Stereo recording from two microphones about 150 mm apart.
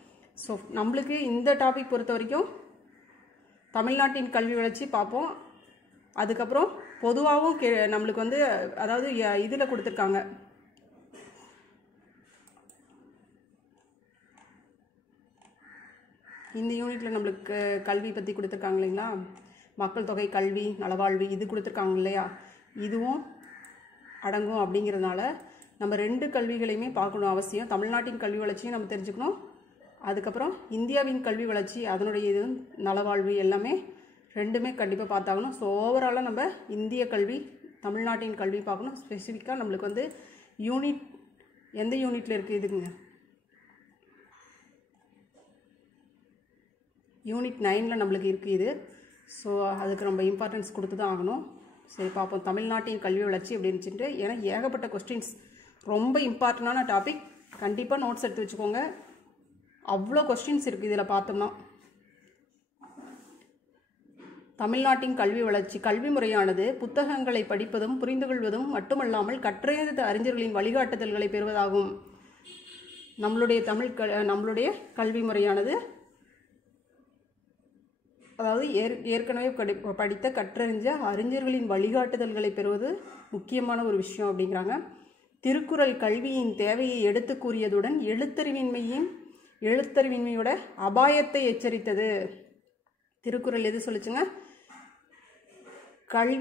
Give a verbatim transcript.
So நம்மளுக்கு இந்த topic பொறுத்த வரைக்கும் தமிழ்நாட்டின் கல்வி வளர்ச்சி பார்ப்போம். அதுக்கப்புறம் பொதுவாகவும் கே நம்மளுக்கு வந்து அதாவது இதில் கொடுத்துருக்காங்க, இந்த யூனிட்டில் நம்மளுக்கு கல்வி பற்றி கொடுத்துருக்காங்க இல்லைங்களா, மக்கள் தொகை, கல்வி, நலவாழ்வு இது கொடுத்துருக்காங்க இல்லையா, இதுவும் அடங்கும். அப்படிங்கிறதுனால நம்ம ரெண்டு கல்விகளையுமே பார்க்கணும் அவசியம். தமிழ்நாட்டின் கல்வி வளர்ச்சியும் நம்ம தெரிஞ்சுக்கணும், அதுக்கப்புறம் இந்தியாவின் கல்வி வளர்ச்சி அதனுடைய இது நலவாழ்வு எல்லாமே ரெண்டுமே கண்டிப்பாக பார்த்தாகணும். ஸோ ஓவராலாக நம்ம இந்திய கல்வி, தமிழ்நாட்டின் கல்வி பார்க்கணும். ஸ்பெசிஃபிக்காக நம்மளுக்கு வந்து யூனிட் எந்த யூனிட்டில் இருக்குது இதுங்க, யூனிட் நைனில் நம்மளுக்கு இருக்குது இது. ஸோ அதுக்கு நம்ம இம்பார்ட்டன்ஸ் கொடுத்து தான் ஆகணும். சரி பார்ப்போம் தமிழ்நாட்டின் கல்வி வளர்ச்சி அப்படின்னு சொல்லிட்டு. ஏன்னா ஏகப்பட்ட கொஸ்டின்ஸ், ரொம்ப இம்பார்ட்டண்டான டாபிக், கண்டிப்பாக நோட்ஸ் எடுத்து வச்சுக்கோங்க. அவ்வளோ கொஸ்டின்ஸ் இருக்குது இதில் பார்த்தோம்னா. தமிழ்நாட்டின் கல்வி வளர்ச்சி. கல்வி முறையானது புத்தகங்களை படிப்பதும் புரிந்து கொள்வதும் மட்டுமல்லாமல் கற்றறிந்த அறிஞர்களின் வழிகாட்டுதல்களை பெறுவதாகும். நம்மளுடைய தமிழ் க நம்மளுடைய கல்வி முறையானது அதாவது ஏற் ஏற்கனவே படி படித்த கற்றறிஞ்ச அறிஞர்களின் வழிகாட்டுதல்களை பெறுவது முக்கியமான ஒரு விஷயம் அப்படிங்கிறாங்க. திருக்குறள் கல்வியின் தேவையை எடுத்து கூறியதுடன் எழுத்தறிவின்மையும் எழுத்தறிவின்மையோட அபாயத்தை எச்சரித்தது. திருக்குறள் எது சொல்லுச்சுங்க, கல்வி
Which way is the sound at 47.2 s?
15° left (ahead or behind).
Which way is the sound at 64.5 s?
10° left (ahead or behind).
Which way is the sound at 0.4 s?
15° left (ahead or behind).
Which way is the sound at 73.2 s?
10° left (ahead or behind).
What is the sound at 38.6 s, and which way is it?
A woman's voice, 15° left (ahead or behind).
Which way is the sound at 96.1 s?
15° left (ahead or behind).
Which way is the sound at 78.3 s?
15° left (ahead or behind).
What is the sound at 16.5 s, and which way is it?
Speech, 15° left (ahead or behind).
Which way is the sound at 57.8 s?
15° left (ahead or behind).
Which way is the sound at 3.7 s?
15° left (ahead or behind).